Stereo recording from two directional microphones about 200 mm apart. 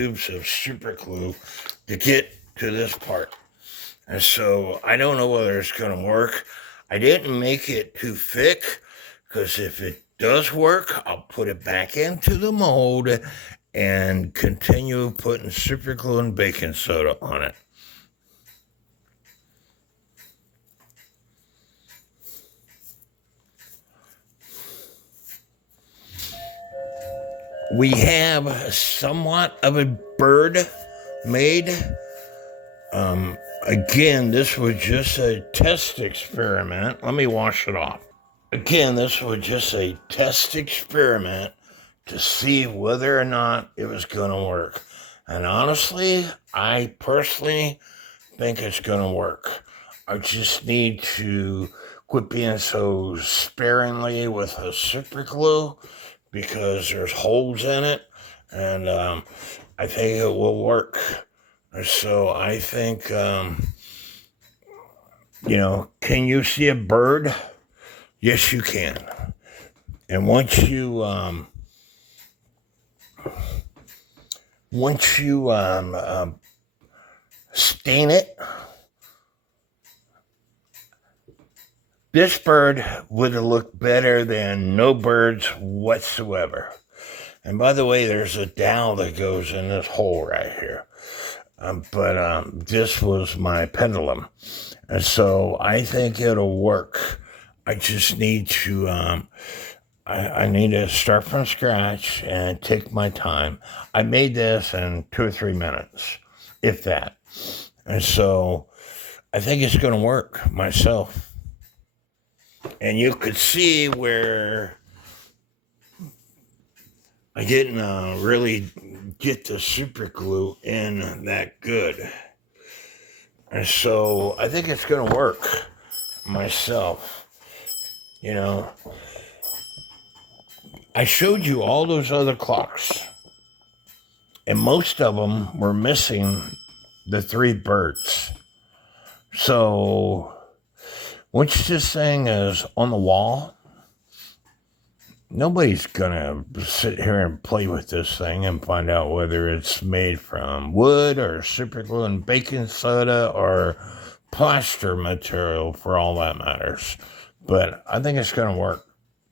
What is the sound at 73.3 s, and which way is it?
Dog, 30° left (ahead or behind).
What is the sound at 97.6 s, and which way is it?
Speech, 55° left (ahead or behind).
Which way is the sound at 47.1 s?
45° left (ahead or behind).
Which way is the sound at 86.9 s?
30° left (ahead or behind).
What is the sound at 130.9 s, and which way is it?
Speech, 40° left (ahead or behind).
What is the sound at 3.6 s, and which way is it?
Speech, 65° left (ahead or behind).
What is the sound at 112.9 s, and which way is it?
Speech, 45° left (ahead or behind).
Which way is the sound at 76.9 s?
20° left (ahead or behind).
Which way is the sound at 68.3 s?
80° left.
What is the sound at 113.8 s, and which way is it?
Speech, 45° left (ahead or behind).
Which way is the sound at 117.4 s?
40° left (ahead or behind).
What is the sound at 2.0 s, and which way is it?
Speech, 65° left (ahead or behind).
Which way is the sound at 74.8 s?
20° left (ahead or behind).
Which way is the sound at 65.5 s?
25° left (ahead or behind).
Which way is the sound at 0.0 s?
50° left (ahead or behind).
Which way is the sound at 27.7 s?
50° left (ahead or behind).